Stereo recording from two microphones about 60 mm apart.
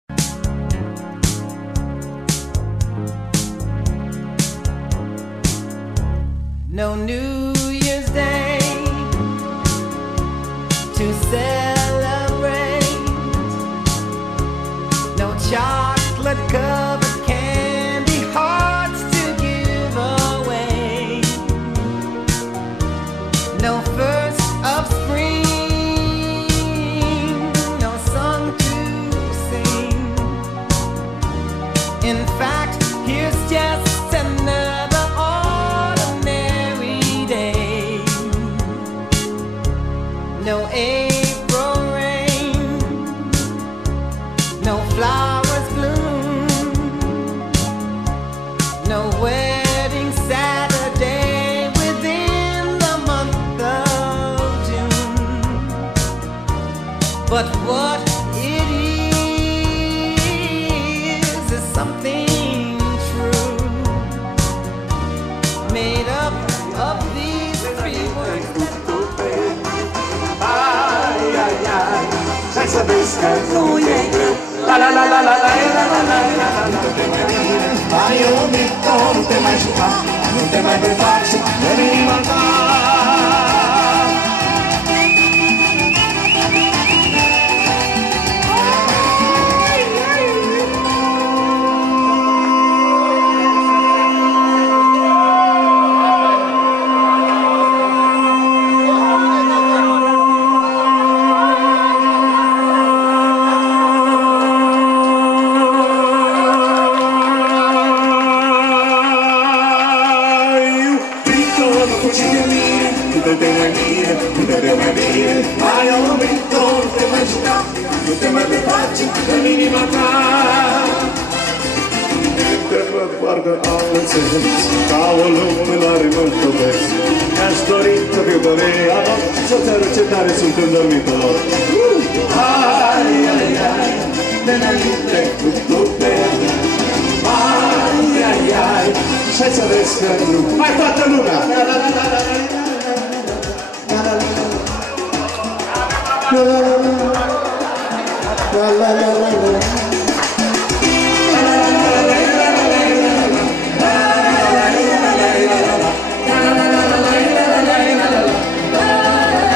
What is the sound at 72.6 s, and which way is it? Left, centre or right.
Music, centre.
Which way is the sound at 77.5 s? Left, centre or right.
Right.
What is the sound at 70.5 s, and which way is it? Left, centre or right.
Music, centre.